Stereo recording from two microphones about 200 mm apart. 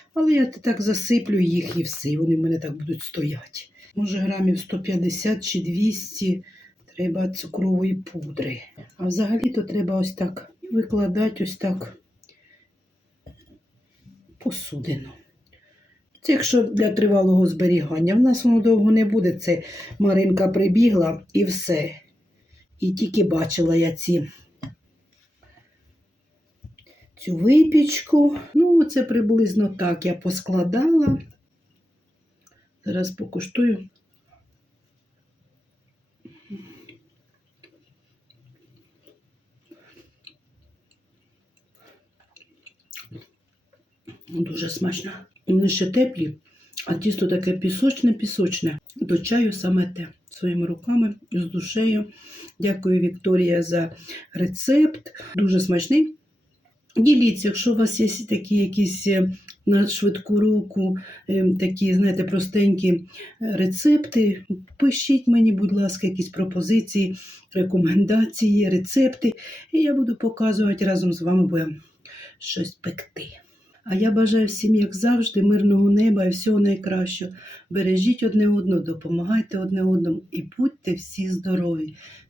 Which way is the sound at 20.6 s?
15° right (ahead or behind).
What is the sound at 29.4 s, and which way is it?
Speech, 15° right (ahead or behind).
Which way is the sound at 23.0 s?
15° right (ahead or behind).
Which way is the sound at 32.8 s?
15° right (ahead or behind).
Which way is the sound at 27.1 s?
10° right (ahead or behind).